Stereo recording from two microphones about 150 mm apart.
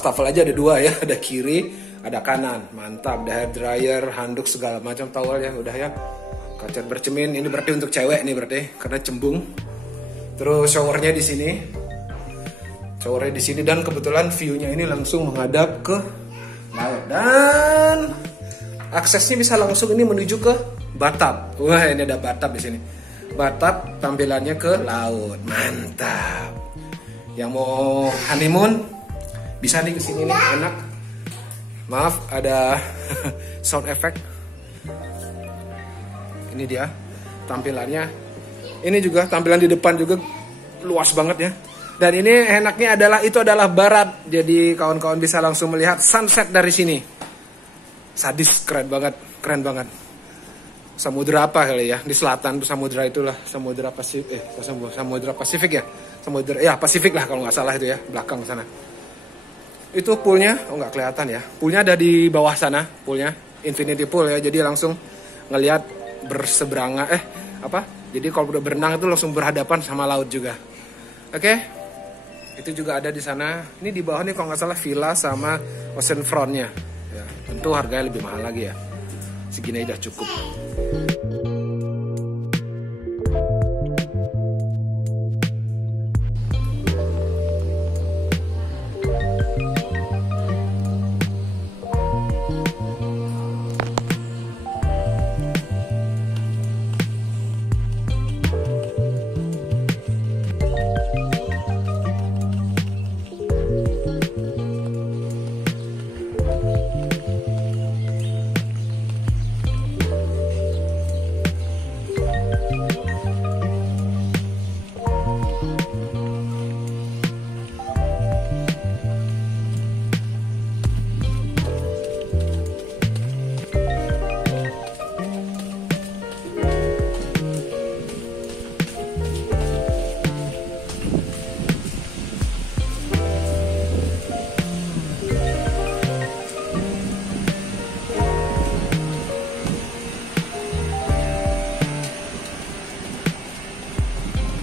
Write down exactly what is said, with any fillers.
Wastafel aja ada dua ya, ada kiri, ada kanan. Mantap, ada hair dryer, handuk segala macam, towel ya, udah ya. Kaca bercermin, ini berarti untuk cewek nih berarti, karena cembung. Terus showernya di sini. Showernya di sini dan kebetulan view-nya ini langsung menghadap ke laut. Dan aksesnya bisa langsung ini menuju ke bathtub. Wah, ini ada bathtub di sini. Bathtub tampilannya ke laut. Mantap. Yang mau honeymoon bisa nih ke sini nih, enak. Maaf, ada sound effect. Ini dia tampilannya. Ini juga tampilan di depan juga luas banget ya. Dan ini enaknya adalah itu adalah barat. Jadi kawan-kawan bisa langsung melihat sunset dari sini. Sadis, keren banget, keren banget. Samudra apa kali ya? Di selatan tuh samudra itulah, Samudra Pasifik, eh Samudra Pasifik ya? Samudra ya Pasifik lah kalau nggak salah itu ya, belakang sana. Itu poolnya, oh nggak kelihatan ya. Poolnya ada di bawah sana, poolnya infinity pool ya. Jadi langsung ngelihat berseberangan, eh apa? Jadi kalau udah berenang itu langsung berhadapan sama laut juga. Oke, okay? Itu juga ada di sana. Ini di bawah nih kalau nggak salah villa sama ocean frontnya. Ya, tentu harganya lebih mahal lagi ya. Segini aja cukup.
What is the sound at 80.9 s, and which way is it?
Music, centre (ahead or behind).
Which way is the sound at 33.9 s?
10° right (ahead or behind).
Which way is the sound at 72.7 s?
Centre (ahead or behind).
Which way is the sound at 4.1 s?
10° right (ahead or behind).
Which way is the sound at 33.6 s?
Centre (ahead or behind).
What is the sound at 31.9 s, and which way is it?
Speech, 5° right (ahead or behind).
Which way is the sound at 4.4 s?
20° right (ahead or behind).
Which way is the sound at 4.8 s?
5° left (ahead or behind).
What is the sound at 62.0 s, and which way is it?
A man's voice, 10° right (ahead or behind).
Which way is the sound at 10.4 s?
Centre (ahead or behind).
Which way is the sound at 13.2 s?
Centre (ahead or behind).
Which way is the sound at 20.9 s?
10° right (ahead or behind).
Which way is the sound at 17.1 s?
15° right (ahead or behind).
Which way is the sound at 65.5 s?
10° right (ahead or behind).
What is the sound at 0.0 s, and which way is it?
Speech, centre (ahead or behind).